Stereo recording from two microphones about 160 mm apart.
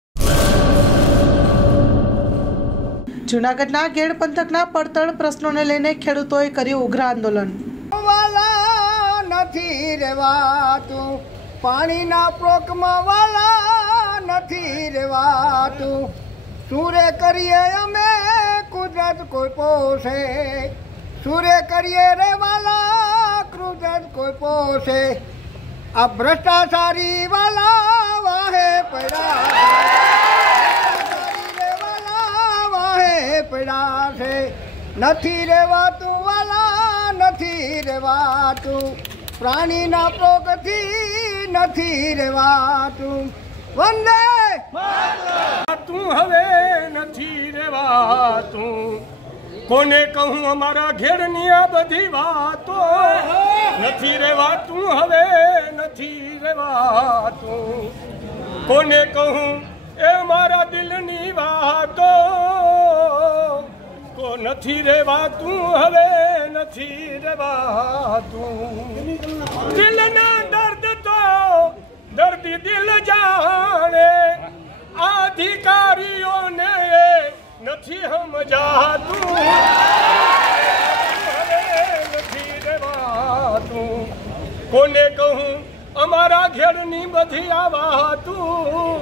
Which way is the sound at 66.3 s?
40° left (ahead or behind).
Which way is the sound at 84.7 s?
30° left (ahead or behind).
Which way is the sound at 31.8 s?
20° left (ahead or behind).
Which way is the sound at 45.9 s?
25° left (ahead or behind).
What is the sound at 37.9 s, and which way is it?
Music, 25° left (ahead or behind).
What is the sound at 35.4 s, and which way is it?
Female singing, 20° left (ahead or behind).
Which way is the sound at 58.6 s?
30° left (ahead or behind).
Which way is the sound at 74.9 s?
35° left (ahead or behind).